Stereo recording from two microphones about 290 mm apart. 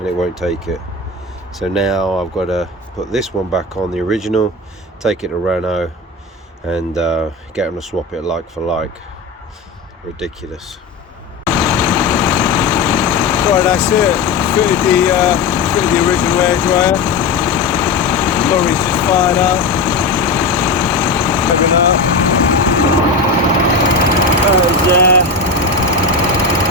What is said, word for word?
and it won't take it. So now I've got to put this one back on the original, take it to Renault, and uh, get them to swap it like for like. Ridiculous. Right, that's it. Fitted the, uh, fitted the original air dryer. Lorry's just fired up. Revving up. That is there.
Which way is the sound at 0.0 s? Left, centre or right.
Centre.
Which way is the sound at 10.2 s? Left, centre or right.
Centre.